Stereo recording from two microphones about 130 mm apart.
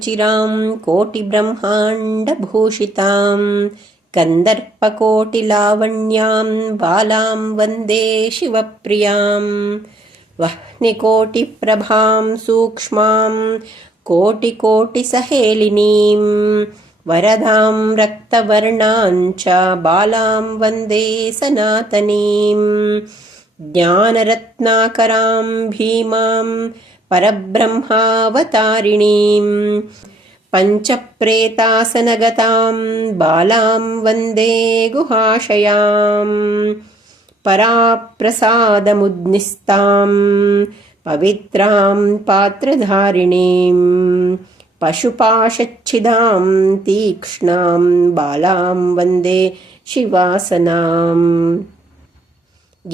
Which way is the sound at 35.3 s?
35° right (ahead or behind).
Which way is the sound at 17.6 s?
35° right (ahead or behind).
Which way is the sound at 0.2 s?
30° right (ahead or behind).